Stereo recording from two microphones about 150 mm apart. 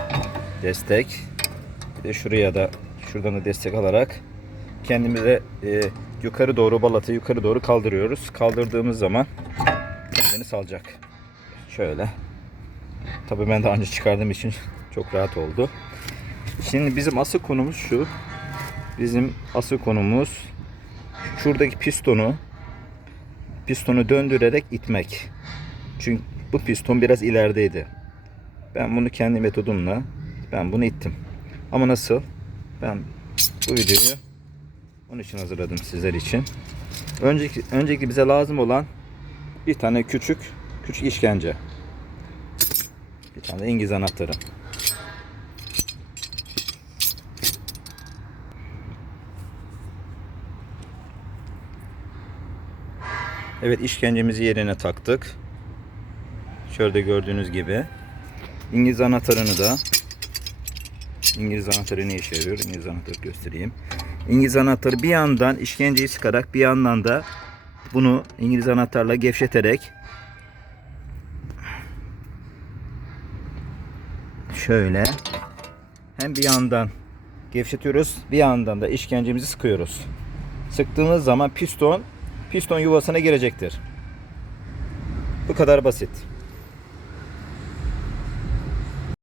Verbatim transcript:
destek. Bir de şuraya da şuradan da destek alarak kendimize e, yukarı doğru balatı yukarı doğru kaldırıyoruz. Kaldırdığımız zaman kendini salacak. Şöyle. Tabii ben de ancak çıkardığım için çok rahat oldu. Şimdi bizim asıl konumuz şu. Bizim asıl konumuz şuradaki pistonu pistonu döndürerek itmek. Çünkü bu piston biraz ilerideydi. Ben bunu kendi metodumla ben bunu ittim. Ama nasıl? Ben bu videoyu onun için hazırladım sizler için. Önceki önceki bize lazım olan bir tane küçük küçük işkence. Bir tane İngiliz anahtarı. Evet, işkencemizi yerine taktık. Şöyle gördüğünüz gibi. İngiliz anahtarını da İngiliz anahtarı ne işe yarıyor? İngiliz anahtarı göstereyim. İngiliz anahtarı bir yandan işkenceyi sıkarak bir yandan da bunu İngiliz anahtarla gevşeterek şöyle hem bir yandan gevşetiyoruz, bir yandan da işkencemizi sıkıyoruz. Sıktığımız zaman piston piston yuvasına girecektir. Bu kadar basit.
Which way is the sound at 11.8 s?
10° left (ahead or behind).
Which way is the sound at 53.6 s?
10° left (ahead or behind).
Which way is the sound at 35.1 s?
5° left (ahead or behind).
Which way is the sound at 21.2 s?
5° left (ahead or behind).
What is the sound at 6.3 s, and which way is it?
Speech, 10° left (ahead or behind).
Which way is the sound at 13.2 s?
5° left (ahead or behind).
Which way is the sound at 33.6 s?
25° right (ahead or behind).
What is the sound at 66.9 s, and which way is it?
Speech, 10° right (ahead or behind).